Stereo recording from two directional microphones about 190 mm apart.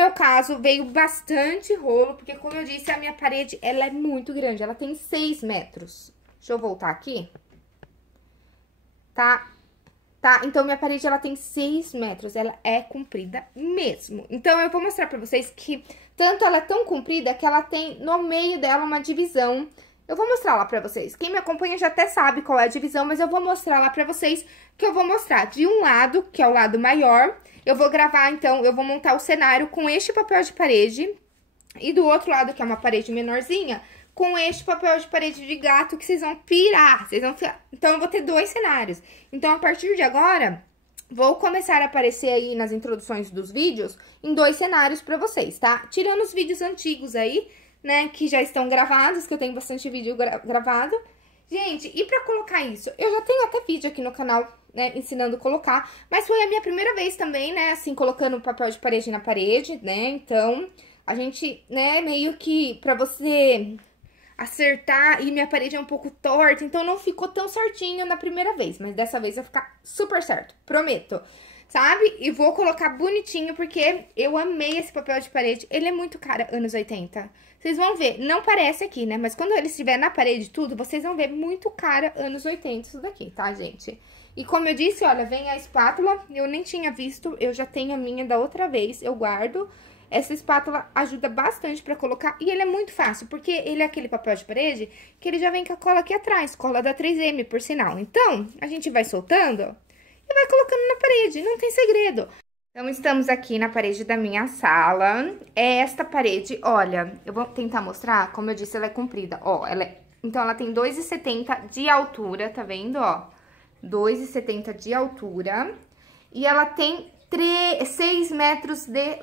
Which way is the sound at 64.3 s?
50° left (ahead or behind).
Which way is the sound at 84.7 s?
50° left (ahead or behind).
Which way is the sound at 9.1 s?
15° left (ahead or behind).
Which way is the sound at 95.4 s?
45° left (ahead or behind).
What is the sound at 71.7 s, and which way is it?
A woman's voice, 45° left (ahead or behind).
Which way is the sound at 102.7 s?
Centre (ahead or behind).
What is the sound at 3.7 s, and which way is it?
A woman's voice, 30° left (ahead or behind).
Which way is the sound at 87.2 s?
30° left (ahead or behind).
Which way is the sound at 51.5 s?
50° left (ahead or behind).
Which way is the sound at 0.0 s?
30° left (ahead or behind).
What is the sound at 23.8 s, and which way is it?
A woman's voice, 40° left (ahead or behind).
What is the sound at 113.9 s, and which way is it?
A child's voice, 15° right (ahead or behind).